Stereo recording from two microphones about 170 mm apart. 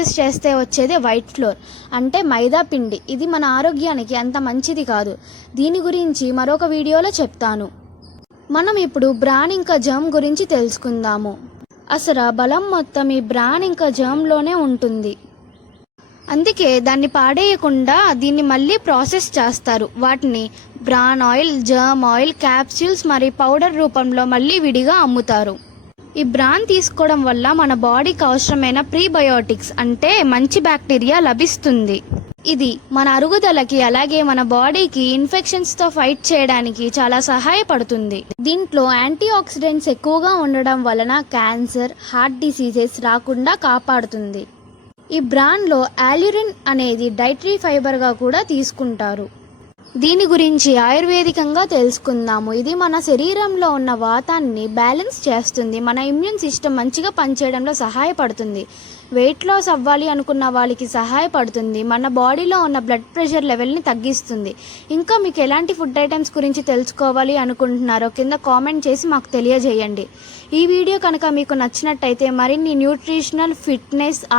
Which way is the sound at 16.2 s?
50° left (ahead or behind).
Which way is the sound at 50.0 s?
50° left (ahead or behind).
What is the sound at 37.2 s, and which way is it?
A woman's voice, 50° left (ahead or behind).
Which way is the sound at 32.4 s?
40° left (ahead or behind).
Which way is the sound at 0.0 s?
45° left (ahead or behind).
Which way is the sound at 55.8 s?
35° left (ahead or behind).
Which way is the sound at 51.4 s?
35° left (ahead or behind).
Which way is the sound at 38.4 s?
30° left (ahead or behind).